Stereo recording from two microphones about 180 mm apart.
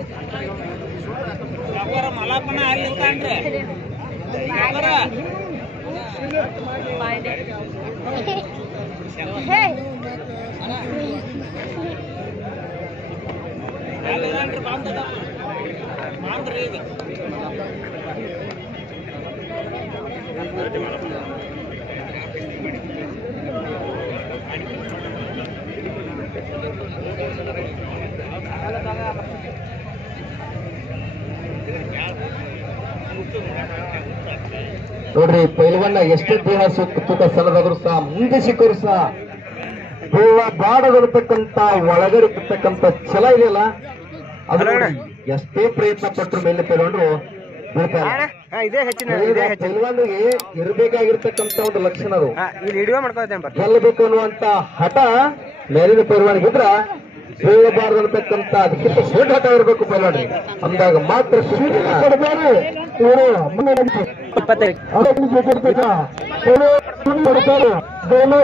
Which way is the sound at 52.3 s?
15° left (ahead or behind).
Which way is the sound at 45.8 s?
30° right (ahead or behind).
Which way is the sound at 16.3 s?
35° right (ahead or behind).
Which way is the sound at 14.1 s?
35° right (ahead or behind).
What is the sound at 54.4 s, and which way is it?
Speech, 40° right (ahead or behind).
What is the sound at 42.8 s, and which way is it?
A man's voice, 10° right (ahead or behind).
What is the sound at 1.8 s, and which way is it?
Speech, 35° right (ahead or behind).